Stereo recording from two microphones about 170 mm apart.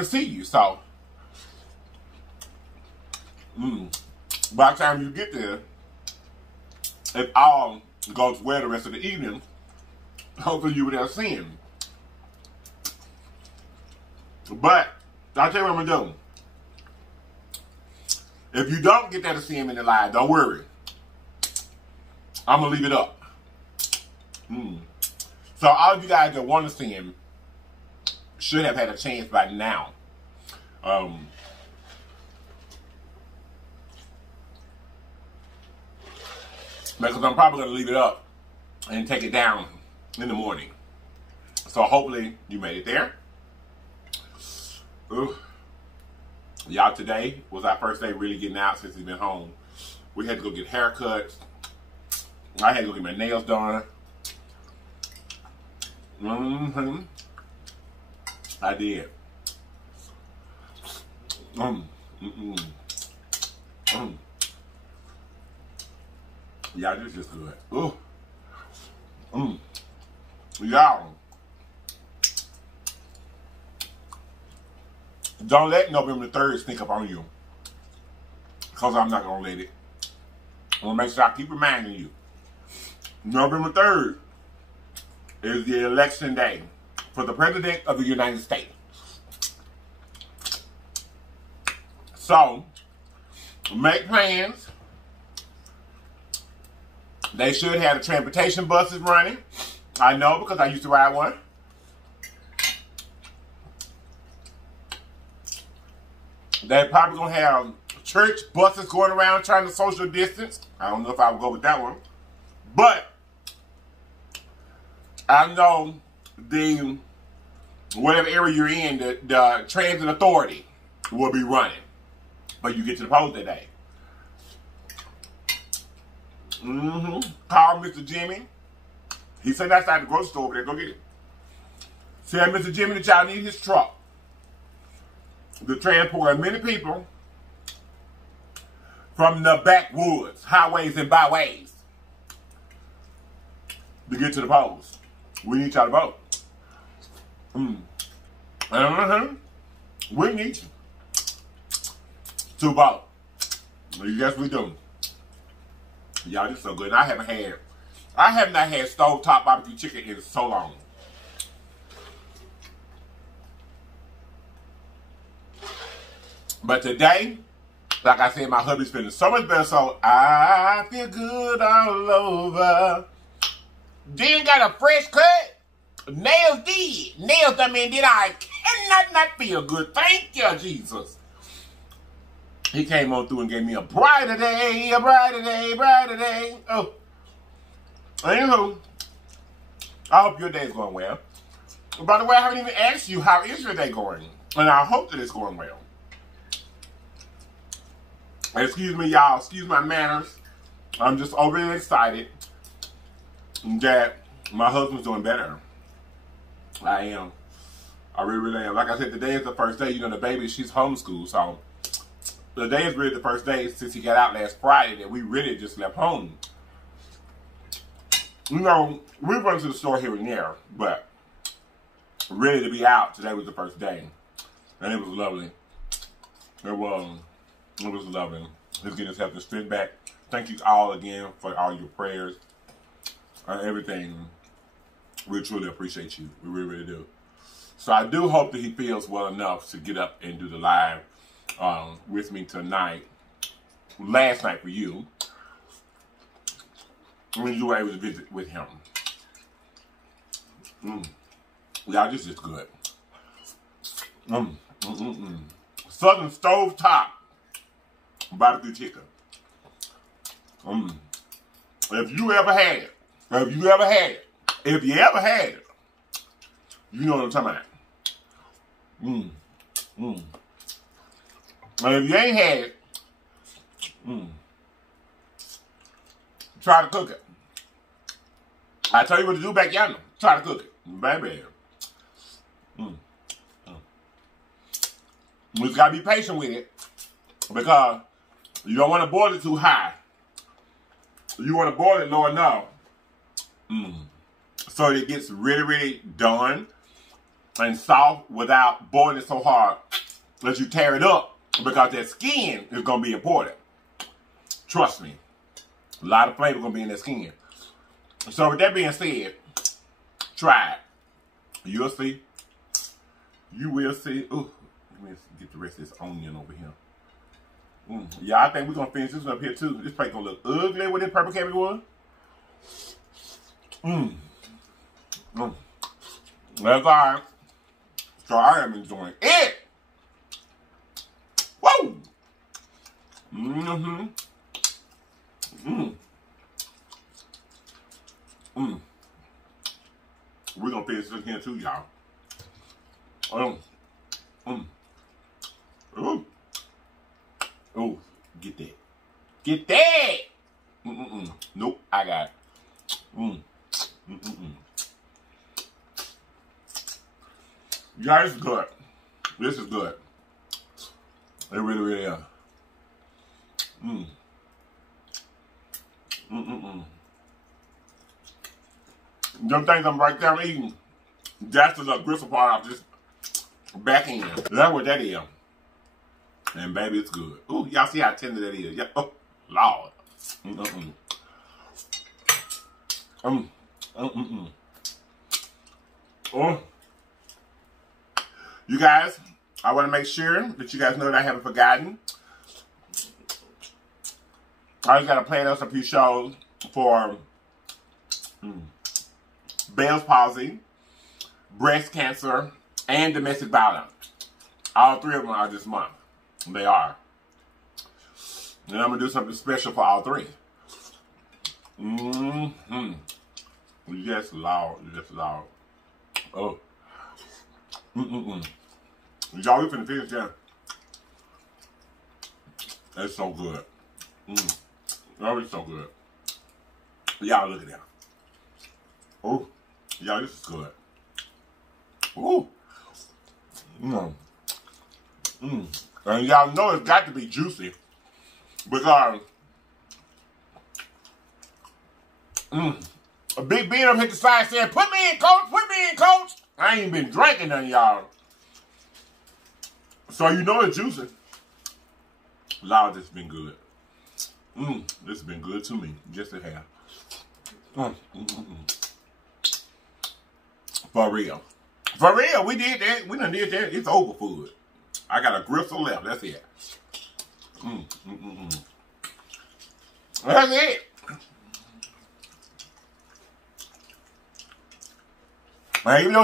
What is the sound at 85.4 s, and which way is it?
Speech, 10° right (ahead or behind).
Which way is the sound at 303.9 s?
5° right (ahead or behind).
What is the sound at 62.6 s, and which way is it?
Speech, 5° right (ahead or behind).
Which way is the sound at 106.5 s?
5° right (ahead or behind).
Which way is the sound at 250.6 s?
5° right (ahead or behind).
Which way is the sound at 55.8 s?
5° right (ahead or behind).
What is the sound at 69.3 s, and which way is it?
Speech, 5° right (ahead or behind).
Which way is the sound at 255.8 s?
10° right (ahead or behind).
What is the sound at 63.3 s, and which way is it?
Tick-tock, 5° right (ahead or behind).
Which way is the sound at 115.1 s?
Centre (ahead or behind).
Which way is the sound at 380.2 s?
Centre (ahead or behind).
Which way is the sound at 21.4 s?
Centre (ahead or behind).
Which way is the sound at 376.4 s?
Centre (ahead or behind).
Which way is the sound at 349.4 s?
Centre (ahead or behind).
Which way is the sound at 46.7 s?
5° right (ahead or behind).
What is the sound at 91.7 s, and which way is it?
Finger snapping, 5° left (ahead or behind).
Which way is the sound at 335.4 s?
5° left (ahead or behind).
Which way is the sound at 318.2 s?
10° right (ahead or behind).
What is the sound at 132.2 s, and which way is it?
A man's voice, 10° right (ahead or behind).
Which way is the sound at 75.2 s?
5° right (ahead or behind).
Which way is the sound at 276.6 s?
15° right (ahead or behind).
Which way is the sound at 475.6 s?
5° left (ahead or behind).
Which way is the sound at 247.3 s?
Centre (ahead or behind).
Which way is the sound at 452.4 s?
Centre (ahead or behind).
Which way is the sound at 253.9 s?
5° right (ahead or behind).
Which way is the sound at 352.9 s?
5° right (ahead or behind).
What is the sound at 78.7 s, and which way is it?
Speech, centre (ahead or behind).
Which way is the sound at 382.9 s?
5° right (ahead or behind).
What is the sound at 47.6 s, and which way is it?
Speech, 10° right (ahead or behind).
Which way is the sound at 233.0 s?
5° right (ahead or behind).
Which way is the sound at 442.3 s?
5° right (ahead or behind).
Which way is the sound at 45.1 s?
Centre (ahead or behind).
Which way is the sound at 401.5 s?
Centre (ahead or behind).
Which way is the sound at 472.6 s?
5° right (ahead or behind).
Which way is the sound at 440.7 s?
5° right (ahead or behind).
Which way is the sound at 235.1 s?
Centre (ahead or behind).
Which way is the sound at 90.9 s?
5° left (ahead or behind).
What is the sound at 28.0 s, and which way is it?
Speech, centre (ahead or behind).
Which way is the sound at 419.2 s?
Centre (ahead or behind).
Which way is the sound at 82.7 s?
15° right (ahead or behind).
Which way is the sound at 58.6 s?
5° right (ahead or behind).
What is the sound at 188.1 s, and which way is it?
Speech, centre (ahead or behind).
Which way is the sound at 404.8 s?
5° right (ahead or behind).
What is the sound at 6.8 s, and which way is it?
Speech, centre (ahead or behind).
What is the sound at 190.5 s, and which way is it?
A man's voice, 5° right (ahead or behind).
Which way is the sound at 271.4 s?
5° right (ahead or behind).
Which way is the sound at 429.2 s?
5° left (ahead or behind).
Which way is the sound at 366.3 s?
10° right (ahead or behind).